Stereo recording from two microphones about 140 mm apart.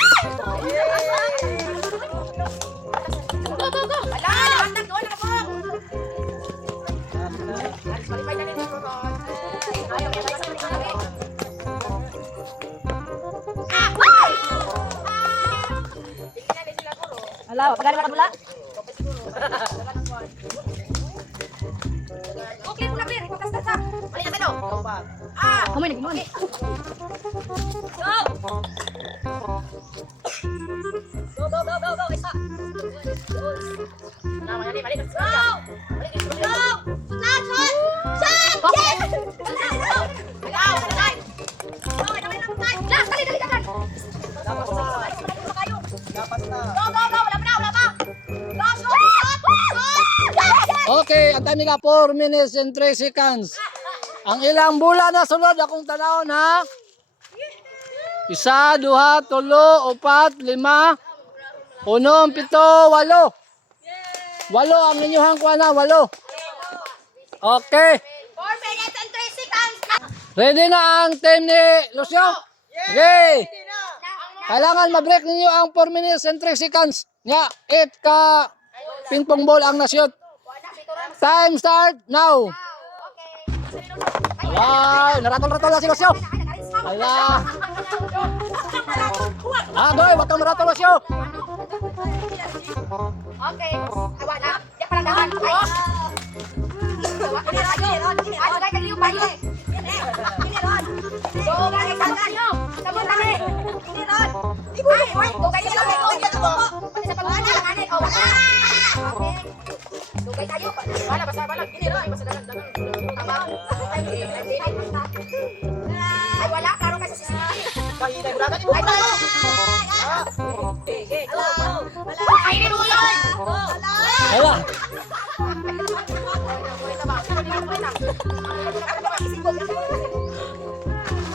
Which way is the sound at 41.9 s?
5° right (ahead or behind).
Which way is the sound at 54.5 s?
15° left (ahead or behind).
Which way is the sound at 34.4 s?
10° left (ahead or behind).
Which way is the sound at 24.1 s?
15° left (ahead or behind).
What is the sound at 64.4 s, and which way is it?
Speech, 45° left (ahead or behind).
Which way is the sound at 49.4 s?
10° left (ahead or behind).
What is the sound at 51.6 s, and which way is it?
Speech, 25° left (ahead or behind).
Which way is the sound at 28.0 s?
10° right (ahead or behind).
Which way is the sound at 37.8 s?
10° left (ahead or behind).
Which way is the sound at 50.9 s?
55° left (ahead or behind).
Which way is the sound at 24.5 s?
Centre (ahead or behind).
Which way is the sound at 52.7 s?
60° left (ahead or behind).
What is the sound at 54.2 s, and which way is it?
Speech, 35° left (ahead or behind).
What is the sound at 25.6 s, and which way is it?
Speech, 5° right (ahead or behind).